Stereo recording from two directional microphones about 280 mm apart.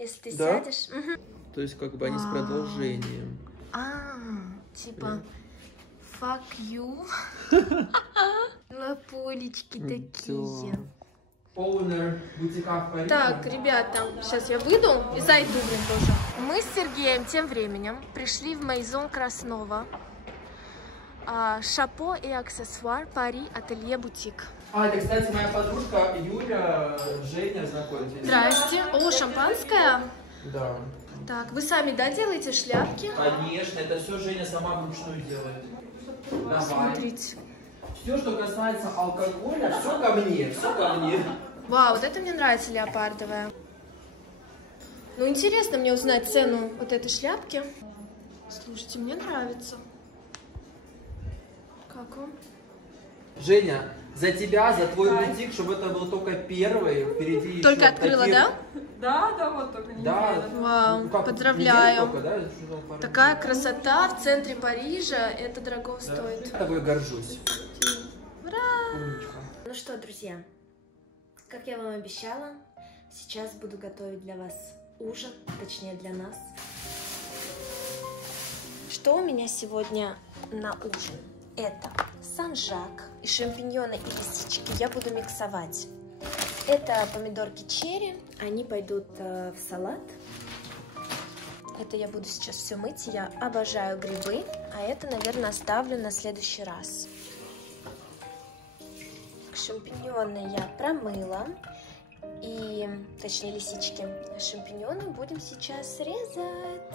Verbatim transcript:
Если ты да? сядешь... Угу. То есть как бы они с продолжением. А, типа... Fuck you. Лапулечки такие. Так, ребята, сейчас я выйду и зайду, блин, тоже. Мы с Сергеем тем временем пришли в Maison Краснова. А, шапо и аксессуар Пари ателье бутик. А, это, кстати, моя подружка Юля, Женя, знакомьтесь. Здрасте. О, шампанское? Да. Так, вы сами, да, делаете шляпки? Конечно, это все Женя сама вручную делает. Давай. Смотрите. Все, что касается алкоголя, все ко мне, все ко мне. Вау, вот это мне нравится, леопардовая. Ну, интересно мне узнать цену вот этой шляпки. Слушайте, мне нравится. Как он? Женя, за тебя, за твой да. бутик, чтобы это был только первый, впереди только еще открыла, таких... да? Да, да, вот только не да. Вау, ну, как, поздравляю. Только, да? Такая красота в центре Парижа, это дорого да. стоит. Я тобой горжусь. Ура! Умничка. Ну что, друзья, как я вам обещала, сейчас буду готовить для вас ужин, точнее для нас. Что у меня сегодня на ужин? Это санжак и шампиньоны и лисички я буду миксовать. Это помидорки черри, они пойдут э, в салат. Это я буду сейчас все мыть, я обожаю грибы, а это, наверное, оставлю на следующий раз. Шампиньоны я промыла, и, точнее, лисички. Шампиньоны будем сейчас резать.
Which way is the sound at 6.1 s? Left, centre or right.
Centre.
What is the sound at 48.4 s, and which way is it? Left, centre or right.
A woman's voice, left.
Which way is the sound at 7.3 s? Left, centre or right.
Right.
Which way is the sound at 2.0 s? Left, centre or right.
Centre.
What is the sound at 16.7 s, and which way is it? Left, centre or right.
A woman's voice, centre.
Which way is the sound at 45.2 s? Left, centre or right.
Centre.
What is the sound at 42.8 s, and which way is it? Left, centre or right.
A woman's voice, centre.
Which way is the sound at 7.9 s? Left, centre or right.
Centre.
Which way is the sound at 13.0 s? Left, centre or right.
Centre.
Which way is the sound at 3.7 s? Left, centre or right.
Centre.